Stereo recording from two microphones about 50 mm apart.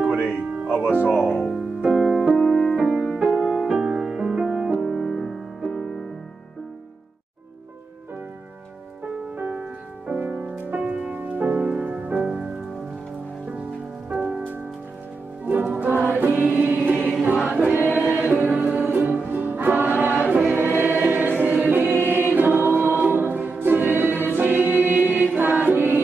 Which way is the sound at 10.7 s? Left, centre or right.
Right.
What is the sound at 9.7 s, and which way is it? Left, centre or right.
Music, right.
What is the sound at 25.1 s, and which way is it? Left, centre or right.
Chant, right.